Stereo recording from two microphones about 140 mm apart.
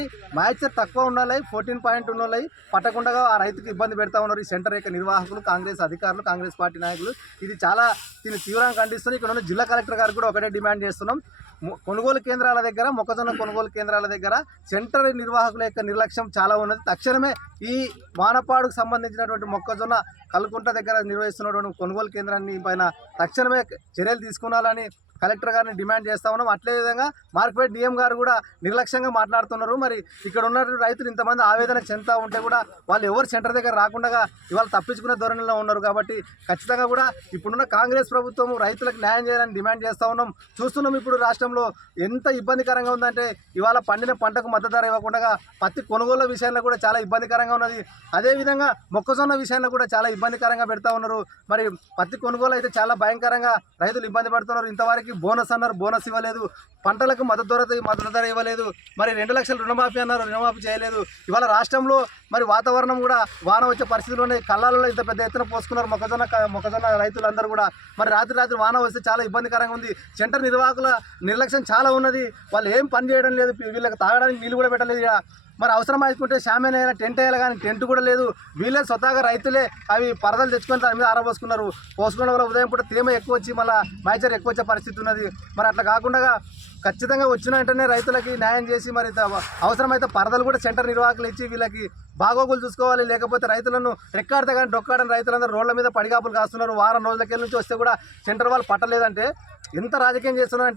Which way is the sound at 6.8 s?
50° left (ahead or behind).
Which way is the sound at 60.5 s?
15° left (ahead or behind).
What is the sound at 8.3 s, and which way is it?
Speech, 60° left (ahead or behind).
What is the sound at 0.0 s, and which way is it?
Speech, 25° left (ahead or behind).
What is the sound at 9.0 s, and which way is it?
Speech, 30° left (ahead or behind).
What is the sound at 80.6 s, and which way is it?
A man's voice, 25° left (ahead or behind).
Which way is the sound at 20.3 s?
25° left (ahead or behind).